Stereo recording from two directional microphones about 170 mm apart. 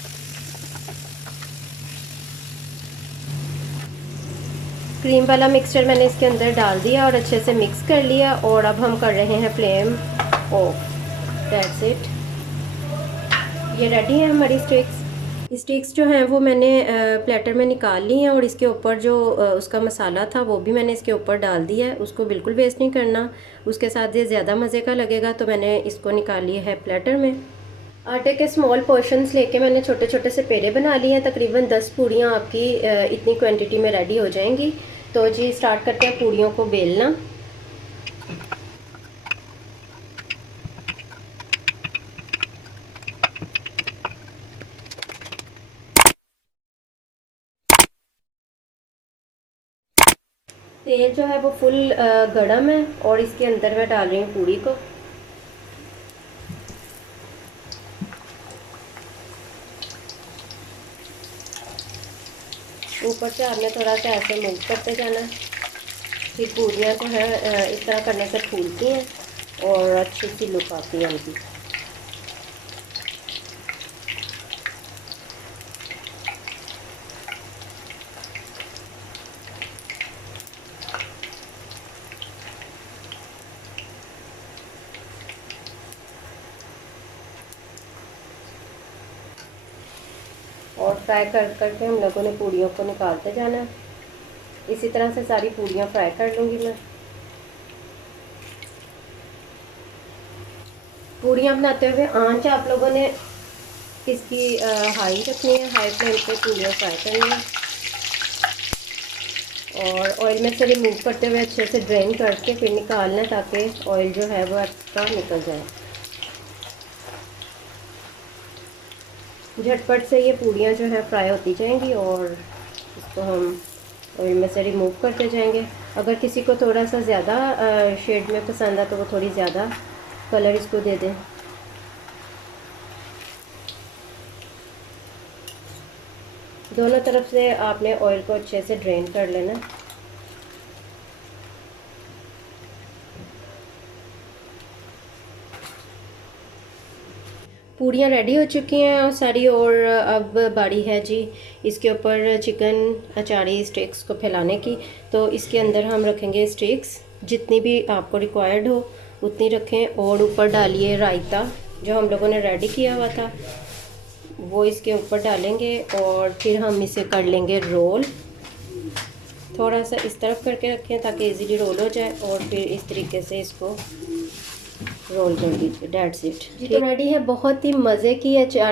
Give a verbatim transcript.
Cream वाला mixture मैंने इसके अंदर डाल दिया और अच्छे से मिक्स कर लिया। और अब हम कर रहे हैं फ्लेम ऑफ। दैट्स इट, ये रेडी है हमारी स्टिक्स। स्टिक्स जो हैं वो मैंने प्लेटर में निकाल ली हैं और इसके ऊपर जो उसका मसाला था वो भी मैंने इसके ऊपर डाल दिया है। उसको बिल्कुल वेस्ट नहीं करना, उसके साथ ये ज़्यादा मज़े का लगेगा, तो मैंने इसको निकाल लिया है प्लेटर में। आटे के स्मॉल पोर्शंस लेके मैंने छोटे छोटे से पेड़े बना लिए हैं। तकरीबन दस पूड़ियाँ आपकी इतनी क्वांटिटी में रेडी हो जाएंगी। तो जी स्टार्ट करते हैं पूड़ियों को बेलना। तेल जो है वो फुल गरम है और इसके अंदर मैं डाल रही हूँ पूड़ी को। ऊपर से आपने थोड़ा सा ऐसे मूव करते जाना। फिर पूड़ियाँ जो है इस तरह करने से फूलती हैं और अच्छी सी लुक आती है उनकी। और फ्राई कर करके हम लोगों ने पूड़ियों को निकालते जाना है। इसी तरह से सारी पूड़ियाँ फ्राई कर लूँगी मैं। पूड़ियाँ बनाते हुए आंच आप लोगों ने इसकी हाई रखनी है, हाई फ्लेम पे पूड़ियाँ फ्राई करनी है। और ऑयल में से रिमूव करते हुए अच्छे से ड्रेन करके फिर निकालना, ताकि ऑयल जो है वो एक्स्ट्रा निकल जाए। झटपट से ये पूड़ियाँ जो है फ्राई होती जाएंगी और इसको हम ऑयल में से रिमूव करते जाएंगे। अगर किसी को थोड़ा सा ज़्यादा शेड में पसंद है तो वो थोड़ी ज़्यादा कलर इसको दे दें। दोनों तरफ से आपने ऑयल को अच्छे से ड्रेन कर लेना। पूड़ियाँ रेडी हो चुकी हैं सारी। और अब बारी है जी इसके ऊपर चिकन अचारी स्टिक्स को फैलाने की। तो इसके अंदर हम रखेंगे स्टिक्स, जितनी भी आपको रिक्वायर्ड हो उतनी रखें। और ऊपर डालिए रायता जो हम लोगों ने रेडी किया हुआ था, वो इसके ऊपर डालेंगे। और फिर हम इसे कर लेंगे रोल। थोड़ा सा इस तरफ करके रखें ताकि इजीली रोल हो जाए। और फिर इस तरीके से इसको रोल कर दीजिए। That's it. तो रेडी है बहुत ही मज़े की अचार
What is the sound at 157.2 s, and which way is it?
Speech, 45° right (ahead or behind).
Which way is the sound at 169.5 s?
35° right (ahead or behind).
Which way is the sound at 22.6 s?
30° right (ahead or behind).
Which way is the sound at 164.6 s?
35° right (ahead or behind).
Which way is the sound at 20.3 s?
30° right (ahead or behind).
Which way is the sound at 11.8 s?
25° right (ahead or behind).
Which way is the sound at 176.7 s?
20° right (ahead or behind).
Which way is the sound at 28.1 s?
15° right (ahead or behind).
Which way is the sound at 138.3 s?
20° right (ahead or behind).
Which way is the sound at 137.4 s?
30° right (ahead or behind).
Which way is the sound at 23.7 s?
40° right (ahead or behind).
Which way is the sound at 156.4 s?
30° right (ahead or behind).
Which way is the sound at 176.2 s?
35° right (ahead or behind).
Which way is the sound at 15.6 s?
30° right (ahead or behind).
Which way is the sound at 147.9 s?
30° right (ahead or behind).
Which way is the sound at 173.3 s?
40° right (ahead or behind).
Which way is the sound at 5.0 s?
15° right (ahead or behind).